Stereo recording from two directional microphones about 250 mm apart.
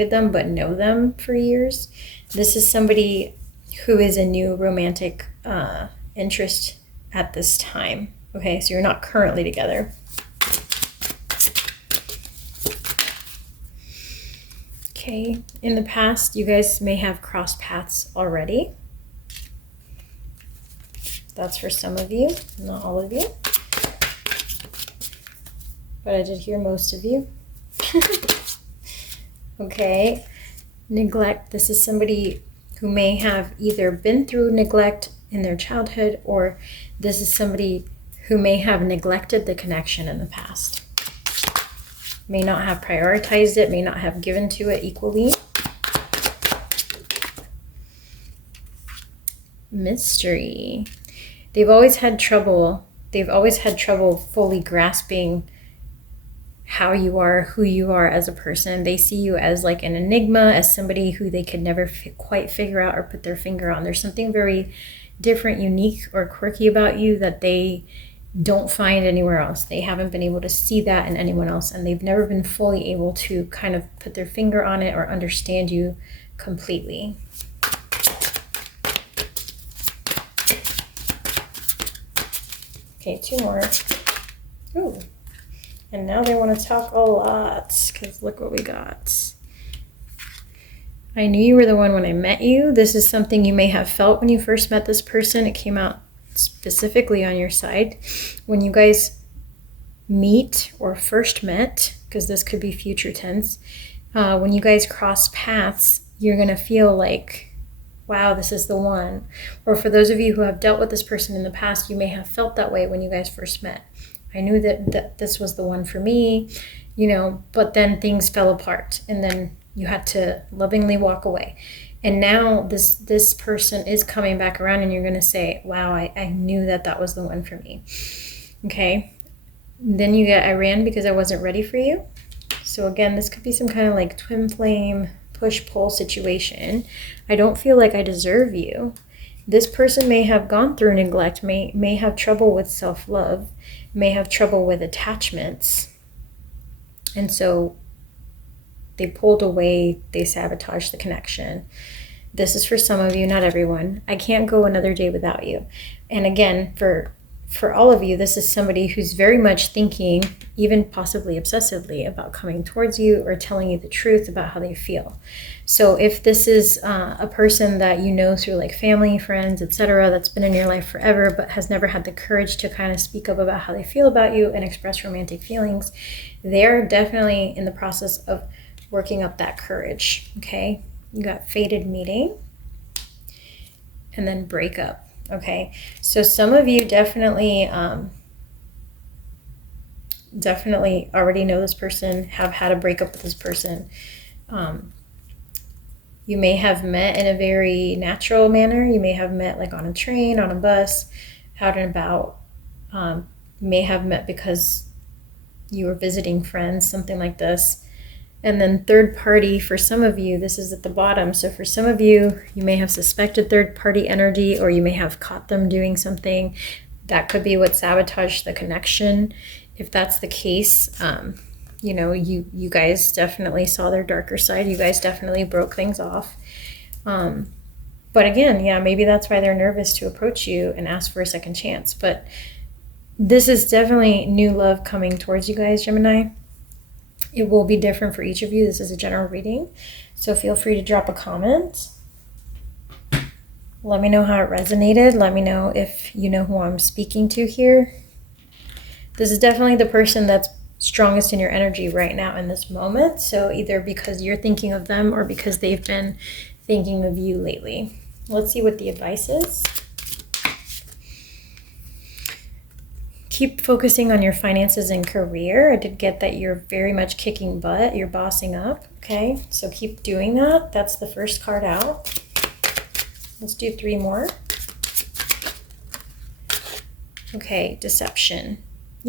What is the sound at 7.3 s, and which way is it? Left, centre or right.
Speech, right.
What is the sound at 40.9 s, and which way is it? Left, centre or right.
Tearing, centre.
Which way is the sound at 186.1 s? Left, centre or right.
Right.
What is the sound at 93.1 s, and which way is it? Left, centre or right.
Speech, right.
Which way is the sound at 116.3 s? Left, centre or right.
Right.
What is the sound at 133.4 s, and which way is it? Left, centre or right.
Speech, right.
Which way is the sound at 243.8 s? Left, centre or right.
Right.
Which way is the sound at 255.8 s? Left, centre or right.
Right.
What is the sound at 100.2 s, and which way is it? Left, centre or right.
Speech, right.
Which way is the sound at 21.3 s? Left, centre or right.
Right.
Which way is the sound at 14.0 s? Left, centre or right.
Right.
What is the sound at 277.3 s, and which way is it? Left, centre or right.
Speech, right.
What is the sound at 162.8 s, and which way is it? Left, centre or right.
Speech, right.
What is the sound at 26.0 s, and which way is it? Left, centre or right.
Speech, right.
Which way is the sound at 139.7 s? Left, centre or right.
Right.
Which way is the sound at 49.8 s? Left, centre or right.
Right.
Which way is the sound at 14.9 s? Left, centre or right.
Right.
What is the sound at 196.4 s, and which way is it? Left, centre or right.
Speech, right.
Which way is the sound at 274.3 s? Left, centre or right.
Centre.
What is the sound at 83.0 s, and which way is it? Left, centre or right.
Speech, right.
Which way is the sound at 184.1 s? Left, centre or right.
Right.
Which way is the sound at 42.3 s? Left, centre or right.
Right.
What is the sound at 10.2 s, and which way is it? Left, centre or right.
Shuffling cards, centre.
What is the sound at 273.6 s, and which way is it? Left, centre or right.
Speech, right.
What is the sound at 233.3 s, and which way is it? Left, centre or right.
A woman's voice, right.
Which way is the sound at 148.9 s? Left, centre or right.
Right.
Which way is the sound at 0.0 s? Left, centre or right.
Right.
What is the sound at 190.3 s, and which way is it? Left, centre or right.
Speech, right.